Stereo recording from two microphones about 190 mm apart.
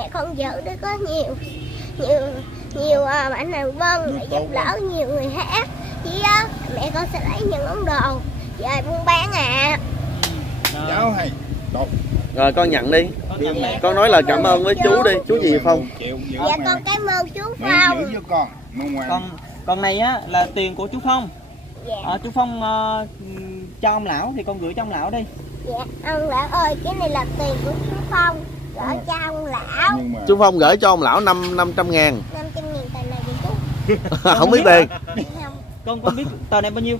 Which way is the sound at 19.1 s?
15° left (ahead or behind).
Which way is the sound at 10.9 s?
30° right (ahead or behind).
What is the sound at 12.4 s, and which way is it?
A child's voice, 10° left (ahead or behind).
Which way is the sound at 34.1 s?
20° left (ahead or behind).